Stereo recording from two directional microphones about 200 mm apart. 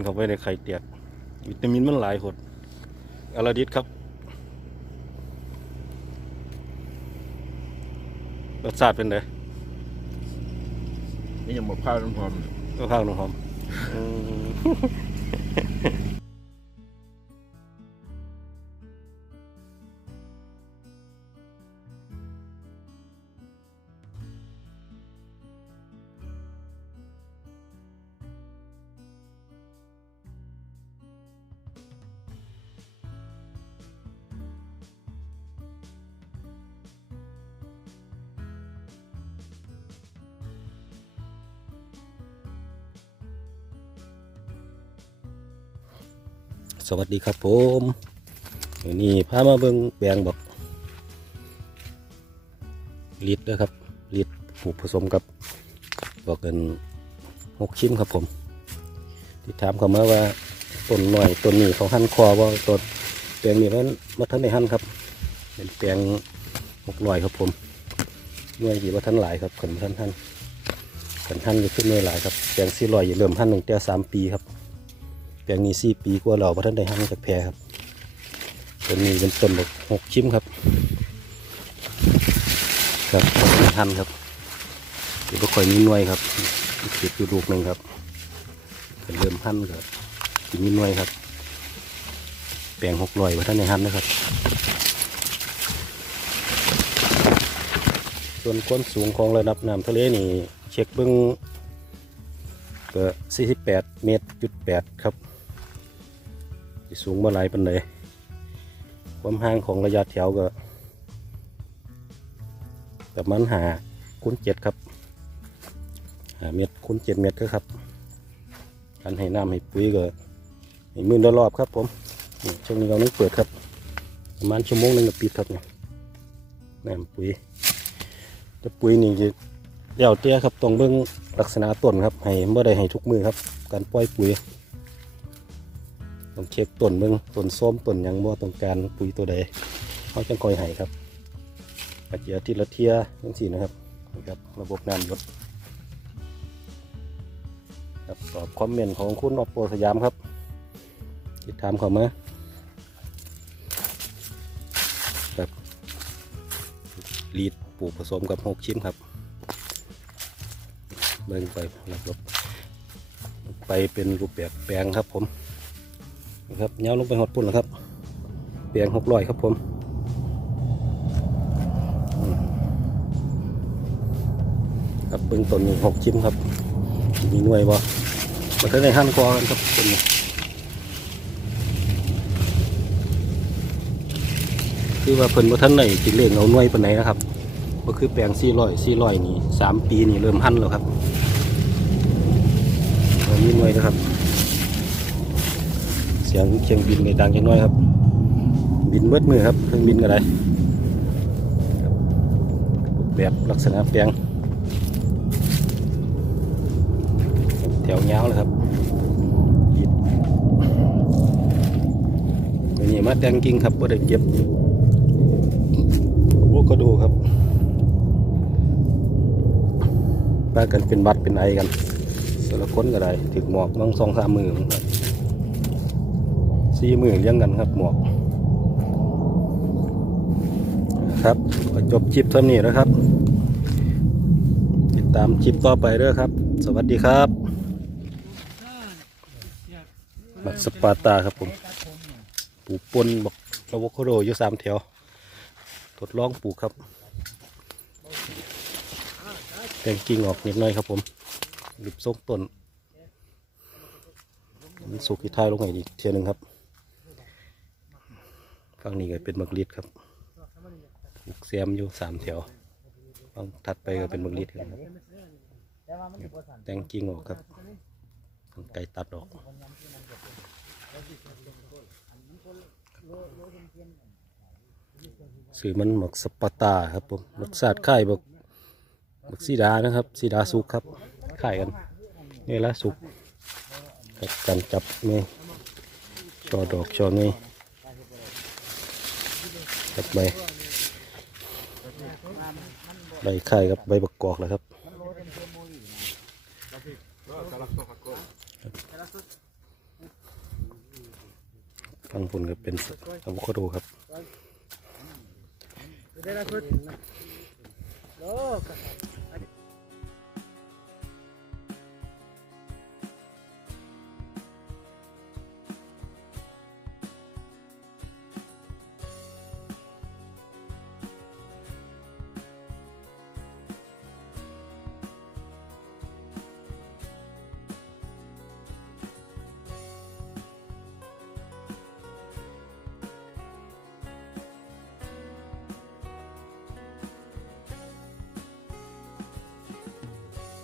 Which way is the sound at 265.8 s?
35° left (ahead or behind).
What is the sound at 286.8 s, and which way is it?
Speech, 10° right (ahead or behind).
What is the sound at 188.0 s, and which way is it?
Speech, 15° left (ahead or behind).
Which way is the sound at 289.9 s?
15° right (ahead or behind).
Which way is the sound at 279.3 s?
20° right (ahead or behind).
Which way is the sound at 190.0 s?
10° left (ahead or behind).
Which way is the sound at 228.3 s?
45° left (ahead or behind).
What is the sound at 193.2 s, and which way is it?
Speech, 5° right (ahead or behind).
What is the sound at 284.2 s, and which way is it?
Speech, 5° right (ahead or behind).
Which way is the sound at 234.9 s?
20° right (ahead or behind).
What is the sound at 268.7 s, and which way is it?
Speech, centre (ahead or behind).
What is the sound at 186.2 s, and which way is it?
Speech, 15° right (ahead or behind).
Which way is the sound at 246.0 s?
5° right (ahead or behind).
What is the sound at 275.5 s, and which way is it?
Speech, 10° right (ahead or behind).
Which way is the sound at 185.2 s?
Centre (ahead or behind).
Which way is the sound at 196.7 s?
35° right (ahead or behind).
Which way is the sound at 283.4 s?
5° left (ahead or behind).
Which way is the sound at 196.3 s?
25° right (ahead or behind).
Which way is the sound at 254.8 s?
15° right (ahead or behind).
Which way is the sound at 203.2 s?
10° right (ahead or behind).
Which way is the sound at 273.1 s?
50° left (ahead or behind).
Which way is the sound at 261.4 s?
5° right (ahead or behind).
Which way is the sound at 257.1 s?
15° right (ahead or behind).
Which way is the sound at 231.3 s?
15° right (ahead or behind).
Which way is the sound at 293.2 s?
20° right (ahead or behind).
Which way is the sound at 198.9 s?
15° right (ahead or behind).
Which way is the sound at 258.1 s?
Centre (ahead or behind).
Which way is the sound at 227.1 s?
10° right (ahead or behind).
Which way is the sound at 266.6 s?
Centre (ahead or behind).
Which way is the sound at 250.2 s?
5° right (ahead or behind).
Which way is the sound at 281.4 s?
Centre (ahead or behind).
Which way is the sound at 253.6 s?
5° right (ahead or behind).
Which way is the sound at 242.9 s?
5° left (ahead or behind).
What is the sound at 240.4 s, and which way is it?
Speech, 10° right (ahead or behind).